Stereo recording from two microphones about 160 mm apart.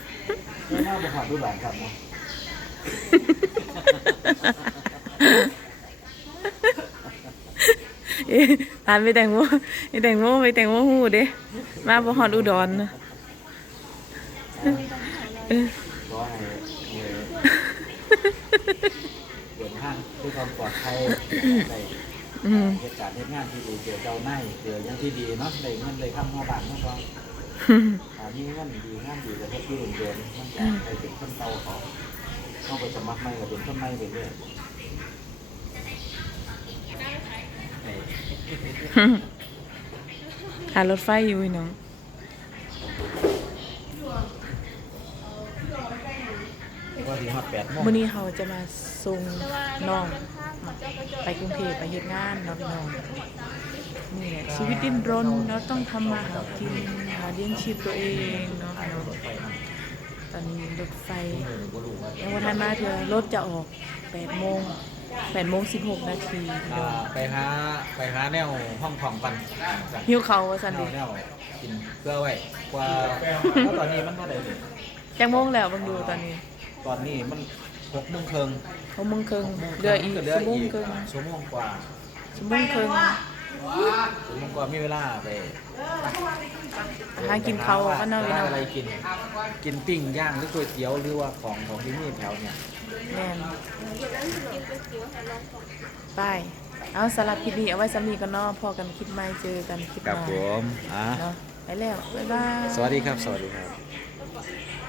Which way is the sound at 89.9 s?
25° right (ahead or behind).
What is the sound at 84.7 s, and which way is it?
Speech, 25° right (ahead or behind).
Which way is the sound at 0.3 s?
10° right (ahead or behind).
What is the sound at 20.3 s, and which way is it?
Speech, 15° right (ahead or behind).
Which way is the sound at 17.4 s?
20° right (ahead or behind).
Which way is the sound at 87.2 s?
10° left (ahead or behind).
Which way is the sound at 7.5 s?
5° right (ahead or behind).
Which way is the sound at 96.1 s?
10° left (ahead or behind).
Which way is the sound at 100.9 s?
25° right (ahead or behind).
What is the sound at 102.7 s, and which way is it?
Speech, 30° right (ahead or behind).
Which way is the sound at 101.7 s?
15° left (ahead or behind).